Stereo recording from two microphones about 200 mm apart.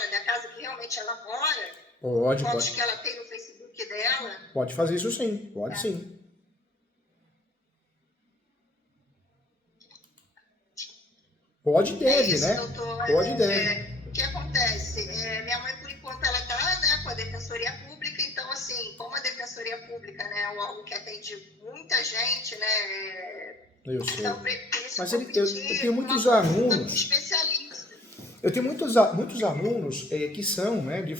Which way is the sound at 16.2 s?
15° left (ahead or behind).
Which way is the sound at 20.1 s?
15° left (ahead or behind).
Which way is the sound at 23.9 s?
10° left (ahead or behind).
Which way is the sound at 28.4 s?
15° left (ahead or behind).